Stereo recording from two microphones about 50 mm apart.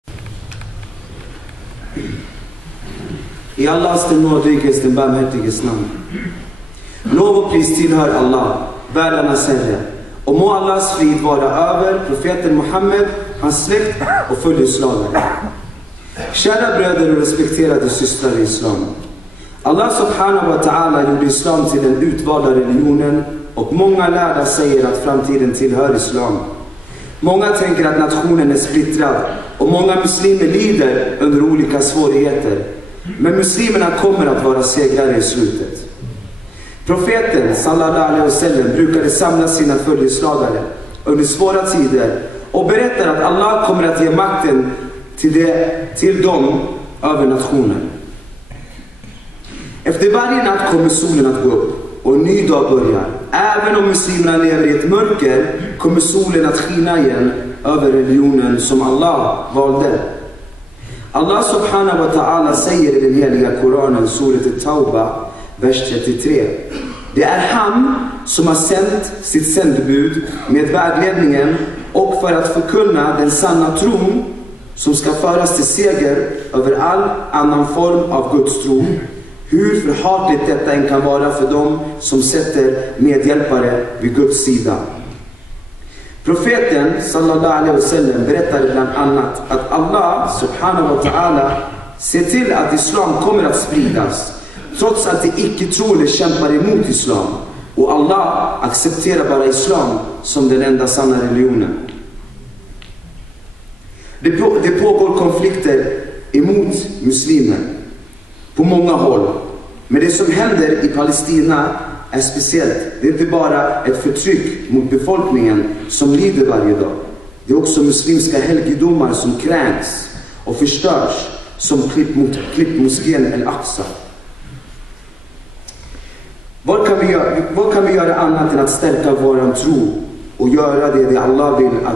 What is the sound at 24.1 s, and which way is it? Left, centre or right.
A man's voice, left.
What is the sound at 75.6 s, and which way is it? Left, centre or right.
A man's voice, left.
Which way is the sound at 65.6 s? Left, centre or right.
Left.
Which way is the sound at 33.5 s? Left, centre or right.
Left.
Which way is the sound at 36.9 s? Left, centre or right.
Left.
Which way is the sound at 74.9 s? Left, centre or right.
Centre.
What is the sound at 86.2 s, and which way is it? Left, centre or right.
A man's voice, left.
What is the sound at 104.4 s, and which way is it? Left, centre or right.
A man's voice, left.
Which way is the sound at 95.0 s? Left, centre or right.
Left.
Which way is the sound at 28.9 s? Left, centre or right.
Left.